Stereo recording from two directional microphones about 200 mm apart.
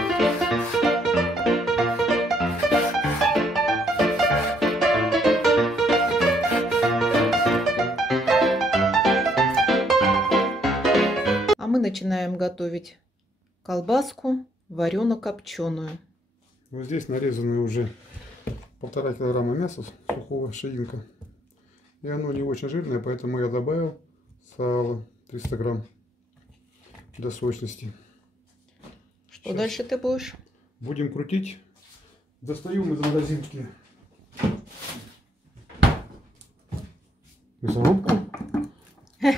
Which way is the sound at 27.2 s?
35° left (ahead or behind).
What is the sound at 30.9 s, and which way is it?
Speech, 35° left (ahead or behind).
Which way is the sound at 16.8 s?
40° left (ahead or behind).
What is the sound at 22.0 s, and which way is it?
Speech, 40° left (ahead or behind).